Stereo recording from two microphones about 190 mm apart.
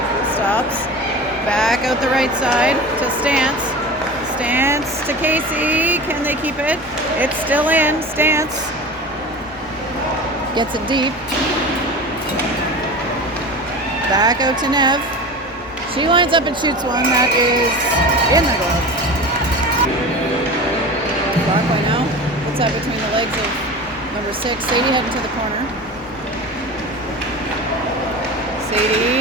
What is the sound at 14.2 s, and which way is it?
Speech, 20° right (ahead or behind).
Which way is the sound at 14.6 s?
25° right (ahead or behind).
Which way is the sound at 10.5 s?
25° right (ahead or behind).